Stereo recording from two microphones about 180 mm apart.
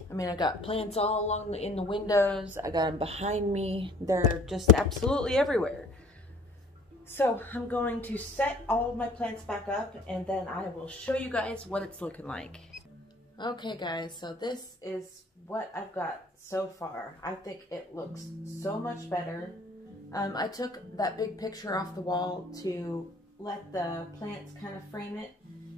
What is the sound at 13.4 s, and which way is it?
Speech, 25° left (ahead or behind).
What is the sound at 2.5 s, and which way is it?
A woman's voice, 20° right (ahead or behind).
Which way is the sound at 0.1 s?
20° left (ahead or behind).